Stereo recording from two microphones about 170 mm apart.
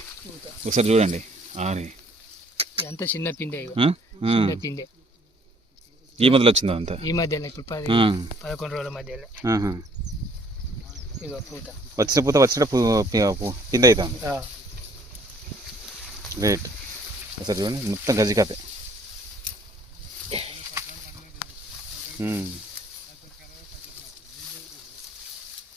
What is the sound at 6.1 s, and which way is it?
Speech, 35° right (ahead or behind).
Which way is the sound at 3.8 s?
35° right (ahead or behind).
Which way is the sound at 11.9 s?
20° right (ahead or behind).